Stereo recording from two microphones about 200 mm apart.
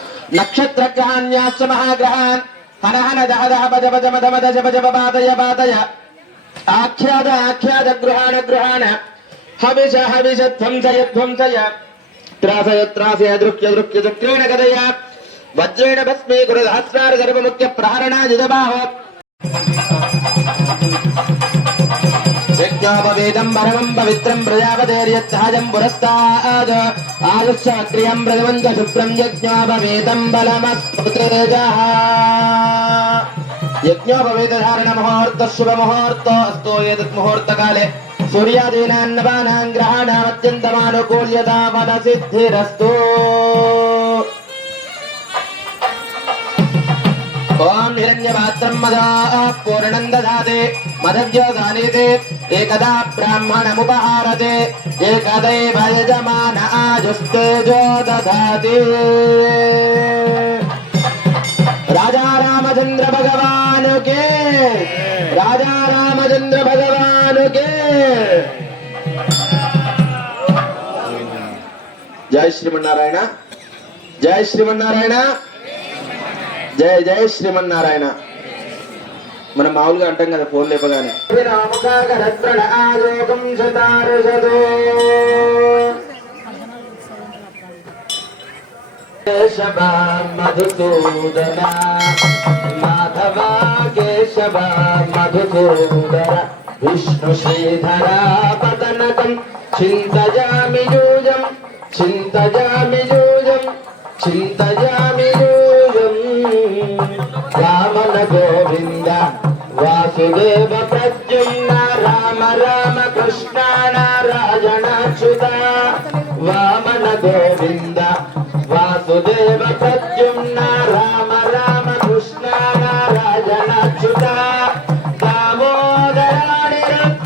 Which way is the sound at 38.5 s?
35° left (ahead or behind).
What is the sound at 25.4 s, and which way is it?
Music, 35° left (ahead or behind).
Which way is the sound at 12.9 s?
45° left (ahead or behind).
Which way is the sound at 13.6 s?
35° left (ahead or behind).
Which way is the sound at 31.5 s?
20° left (ahead or behind).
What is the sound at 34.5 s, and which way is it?
Music, 40° left (ahead or behind).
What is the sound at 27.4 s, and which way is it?
Music, 25° left (ahead or behind).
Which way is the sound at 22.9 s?
35° left (ahead or behind).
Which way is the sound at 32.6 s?
35° left (ahead or behind).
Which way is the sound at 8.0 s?
30° left (ahead or behind).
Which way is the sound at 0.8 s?
25° left (ahead or behind).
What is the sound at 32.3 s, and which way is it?
Music, 35° left (ahead or behind).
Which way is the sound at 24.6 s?
20° left (ahead or behind).